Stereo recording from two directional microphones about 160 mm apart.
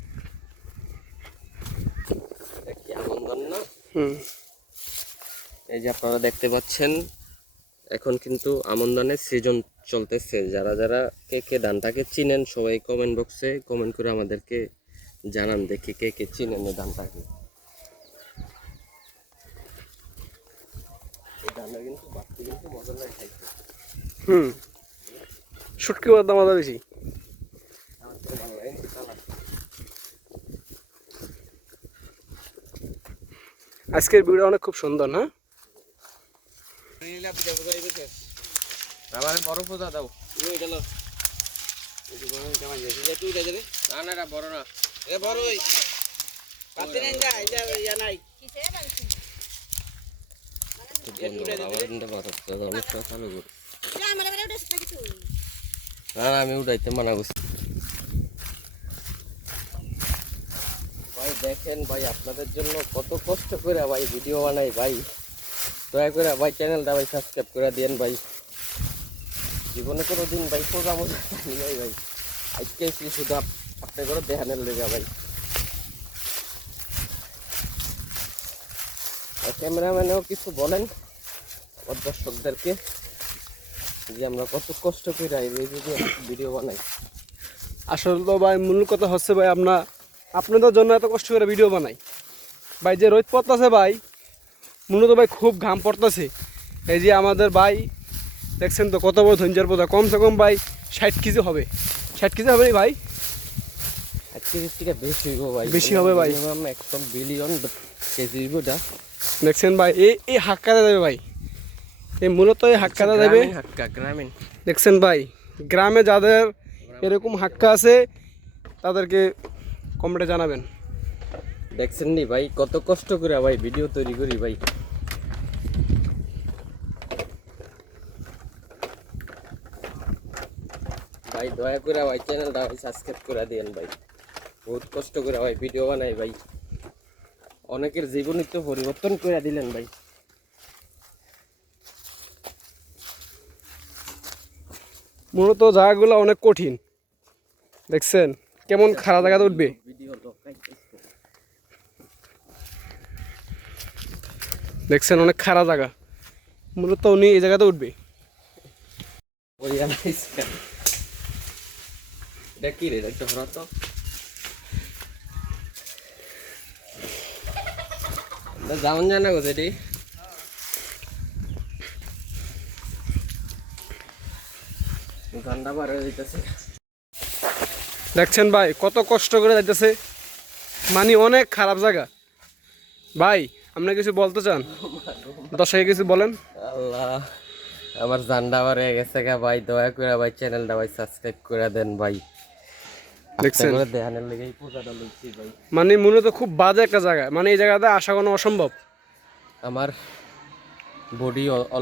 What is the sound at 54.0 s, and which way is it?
Speech, 90° left.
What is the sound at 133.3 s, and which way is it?
Speech, 15° left (ahead or behind).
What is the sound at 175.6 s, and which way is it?
Speech, 10° left (ahead or behind).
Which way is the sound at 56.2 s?
75° left (ahead or behind).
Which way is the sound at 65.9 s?
10° left (ahead or behind).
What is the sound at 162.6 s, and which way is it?
Speech, 35° left (ahead or behind).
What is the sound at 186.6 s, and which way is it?
Speech, 35° left (ahead or behind).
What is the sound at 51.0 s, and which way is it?
Speech, 85° left.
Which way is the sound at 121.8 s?
35° left (ahead or behind).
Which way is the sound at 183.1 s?
10° left (ahead or behind).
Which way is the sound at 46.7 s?
60° left (ahead or behind).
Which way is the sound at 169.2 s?
70° left (ahead or behind).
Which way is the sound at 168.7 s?
30° left (ahead or behind).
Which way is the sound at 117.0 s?
35° left (ahead or behind).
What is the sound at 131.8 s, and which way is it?
Speech, 35° left (ahead or behind).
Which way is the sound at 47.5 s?
75° left (ahead or behind).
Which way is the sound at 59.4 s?
10° right (ahead or behind).